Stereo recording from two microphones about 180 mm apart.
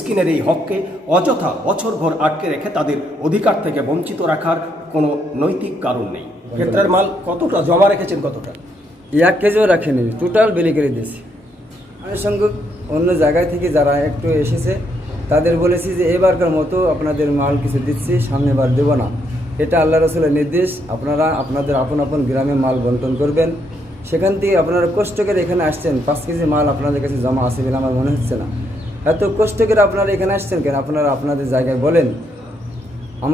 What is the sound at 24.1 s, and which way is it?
A man's voice, 15° right (ahead or behind).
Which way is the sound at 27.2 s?
15° right (ahead or behind).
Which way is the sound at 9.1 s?
10° right (ahead or behind).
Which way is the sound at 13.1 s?
10° right (ahead or behind).